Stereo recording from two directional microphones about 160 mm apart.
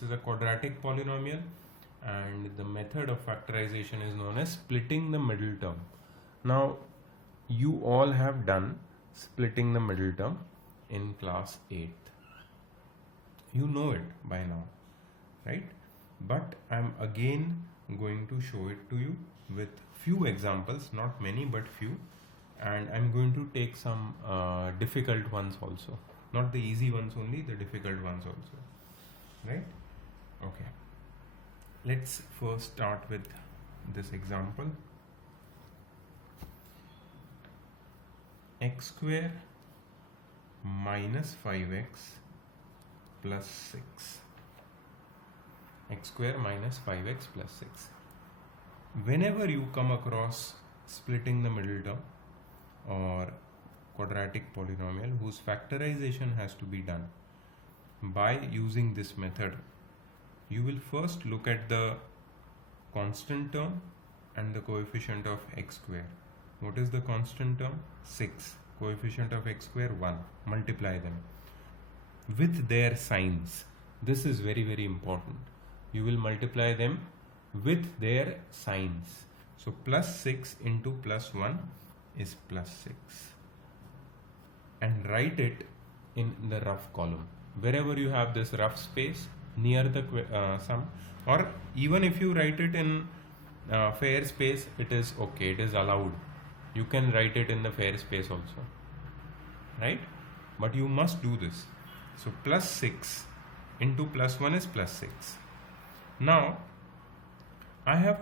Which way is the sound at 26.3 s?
40° right (ahead or behind).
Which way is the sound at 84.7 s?
55° right (ahead or behind).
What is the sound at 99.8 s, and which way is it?
Speech, 35° right (ahead or behind).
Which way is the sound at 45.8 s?
40° right (ahead or behind).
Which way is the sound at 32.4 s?
55° right (ahead or behind).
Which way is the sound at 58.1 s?
50° right (ahead or behind).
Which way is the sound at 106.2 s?
55° right (ahead or behind).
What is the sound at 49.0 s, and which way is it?
Speech, 50° right (ahead or behind).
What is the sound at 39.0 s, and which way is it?
Speech, 60° right (ahead or behind).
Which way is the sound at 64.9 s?
50° right (ahead or behind).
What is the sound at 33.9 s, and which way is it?
Speech, 70° right (ahead or behind).